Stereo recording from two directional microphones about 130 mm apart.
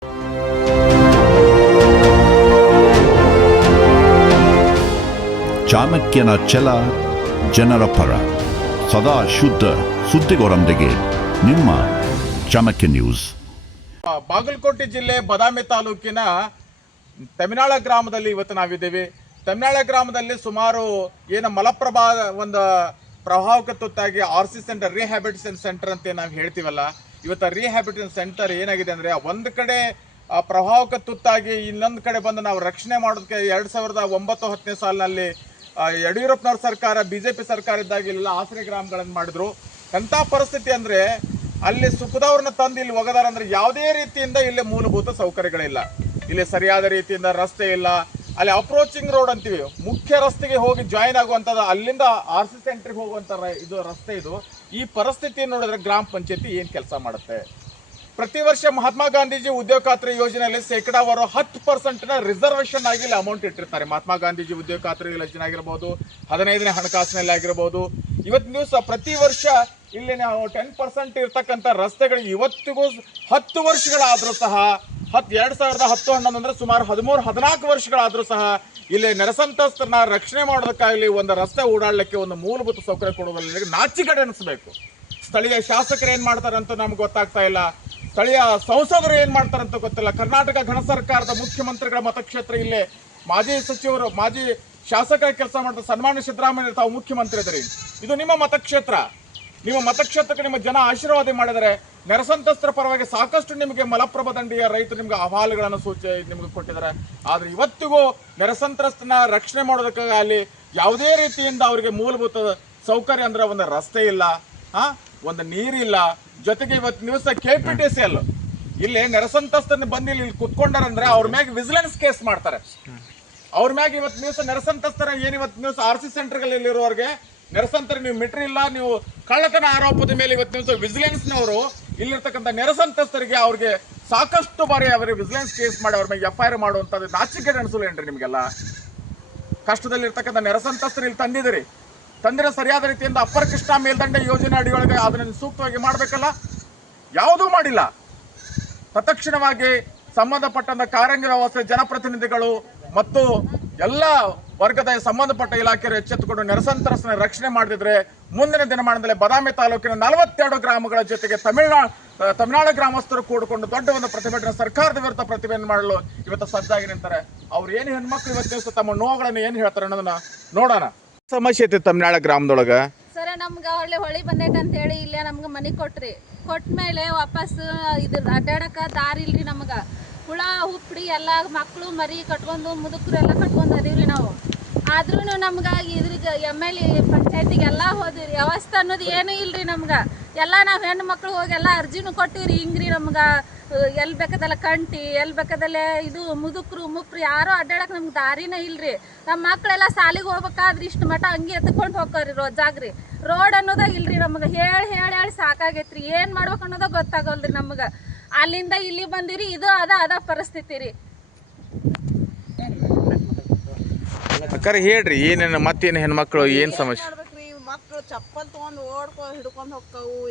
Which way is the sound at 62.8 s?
20° right (ahead or behind).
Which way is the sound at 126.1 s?
80° left.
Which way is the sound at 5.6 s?
Centre (ahead or behind).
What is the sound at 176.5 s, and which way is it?
Speech, 5° left (ahead or behind).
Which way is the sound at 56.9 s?
25° right (ahead or behind).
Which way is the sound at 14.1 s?
35° right (ahead or behind).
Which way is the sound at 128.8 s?
55° right (ahead or behind).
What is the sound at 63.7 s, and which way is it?
Speech, 35° right (ahead or behind).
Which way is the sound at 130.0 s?
90° right.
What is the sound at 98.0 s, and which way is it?
A man's voice, 55° right (ahead or behind).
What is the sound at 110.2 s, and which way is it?
A man's voice, 55° right (ahead or behind).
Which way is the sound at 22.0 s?
25° right (ahead or behind).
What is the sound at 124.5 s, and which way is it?
Speech, 25° right (ahead or behind).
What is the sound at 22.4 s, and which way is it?
A man's voice, 25° right (ahead or behind).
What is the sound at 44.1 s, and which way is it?
Speech, 30° right (ahead or behind).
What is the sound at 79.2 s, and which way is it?
A man's voice, 45° right (ahead or behind).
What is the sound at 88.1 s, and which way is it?
A man's voice, 50° right (ahead or behind).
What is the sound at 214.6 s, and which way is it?
Speech, 20° right (ahead or behind).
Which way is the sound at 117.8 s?
55° right (ahead or behind).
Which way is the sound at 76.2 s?
50° right (ahead or behind).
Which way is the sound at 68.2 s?
45° right (ahead or behind).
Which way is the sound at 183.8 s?
10° right (ahead or behind).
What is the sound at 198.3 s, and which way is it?
A woman's voice, 5° right (ahead or behind).